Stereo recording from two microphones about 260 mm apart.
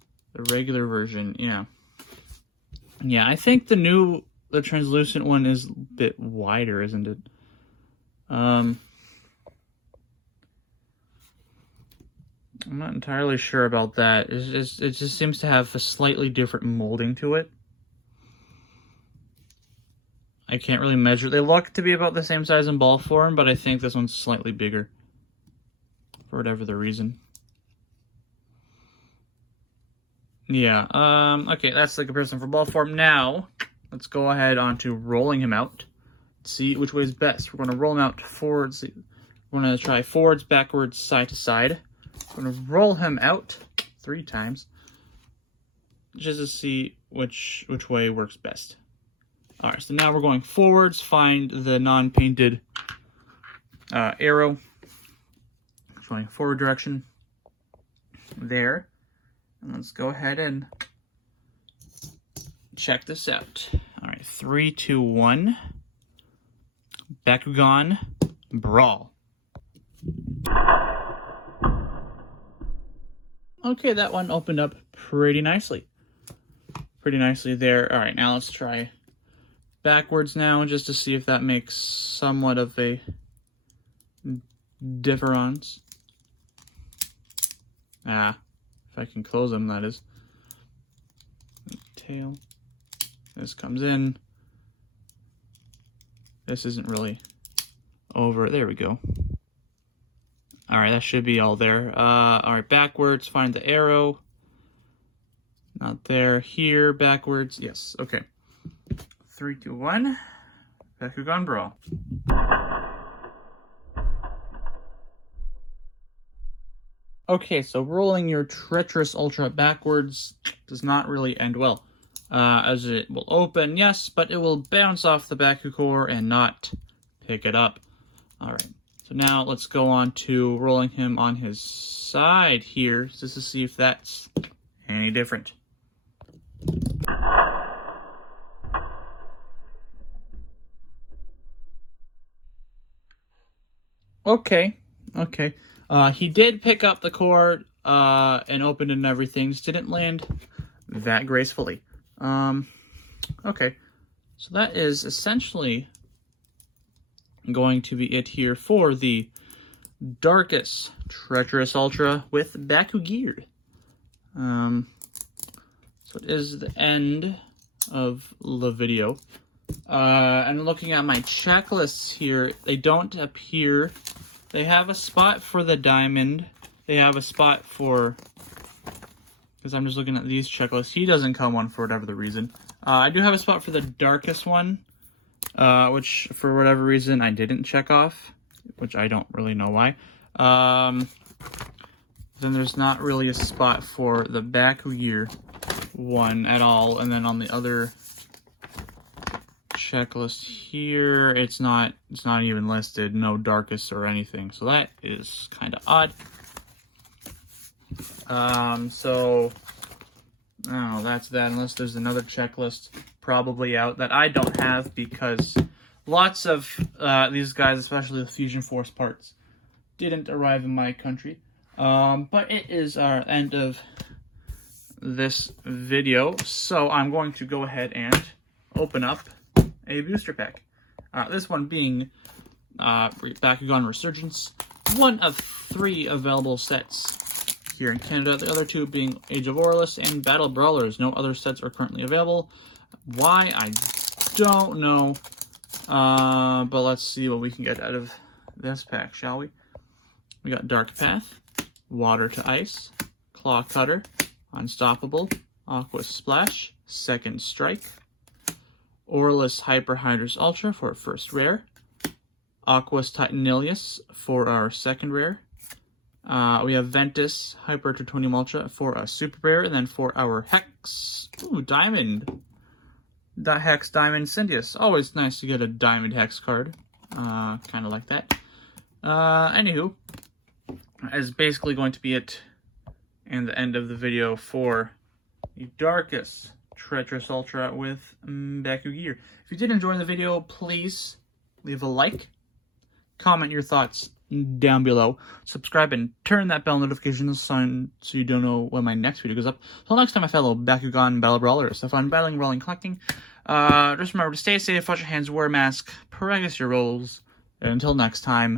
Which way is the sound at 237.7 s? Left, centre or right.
Centre.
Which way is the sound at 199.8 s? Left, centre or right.
Left.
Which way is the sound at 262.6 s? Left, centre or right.
Centre.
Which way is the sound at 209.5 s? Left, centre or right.
Left.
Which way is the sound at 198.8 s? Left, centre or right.
Centre.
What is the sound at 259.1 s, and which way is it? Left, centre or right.
Speech, left.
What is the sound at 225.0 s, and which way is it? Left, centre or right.
Speech, centre.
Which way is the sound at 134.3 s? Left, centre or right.
Centre.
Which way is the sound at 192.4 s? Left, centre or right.
Centre.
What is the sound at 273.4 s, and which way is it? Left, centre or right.
Speech, centre.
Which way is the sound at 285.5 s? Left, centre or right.
Centre.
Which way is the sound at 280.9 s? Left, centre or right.
Centre.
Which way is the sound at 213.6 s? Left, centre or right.
Centre.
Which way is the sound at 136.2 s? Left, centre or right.
Right.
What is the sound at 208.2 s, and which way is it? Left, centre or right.
Speech, centre.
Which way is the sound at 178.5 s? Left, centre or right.
Centre.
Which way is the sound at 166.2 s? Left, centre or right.
Centre.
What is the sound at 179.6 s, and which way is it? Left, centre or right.
Speech, left.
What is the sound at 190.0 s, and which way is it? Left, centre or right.
Speech, left.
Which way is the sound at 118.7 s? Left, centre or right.
Centre.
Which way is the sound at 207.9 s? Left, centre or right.
Left.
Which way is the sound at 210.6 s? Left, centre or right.
Centre.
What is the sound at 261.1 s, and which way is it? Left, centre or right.
Speech, centre.